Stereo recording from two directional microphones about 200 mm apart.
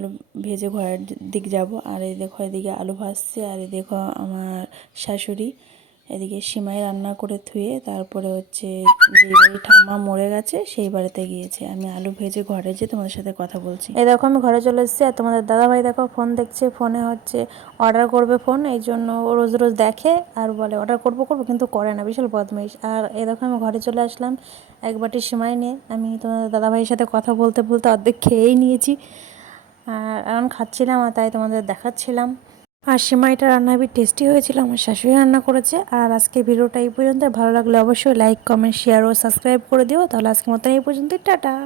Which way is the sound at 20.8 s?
35° right (ahead or behind).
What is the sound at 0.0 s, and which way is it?
A woman's voice, 35° right (ahead or behind).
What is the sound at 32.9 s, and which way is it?
Speech, 45° right (ahead or behind).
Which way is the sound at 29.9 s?
30° right (ahead or behind).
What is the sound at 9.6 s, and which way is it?
A woman's voice, 25° right (ahead or behind).